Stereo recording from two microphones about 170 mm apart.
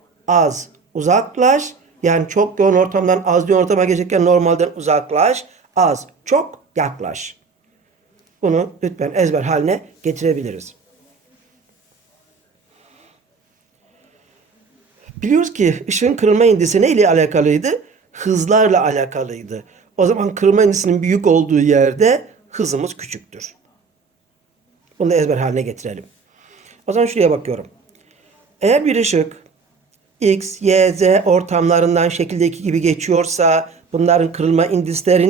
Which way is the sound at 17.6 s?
45° right (ahead or behind).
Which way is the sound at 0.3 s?
45° right (ahead or behind).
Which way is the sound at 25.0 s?
40° right (ahead or behind).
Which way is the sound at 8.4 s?
45° right (ahead or behind).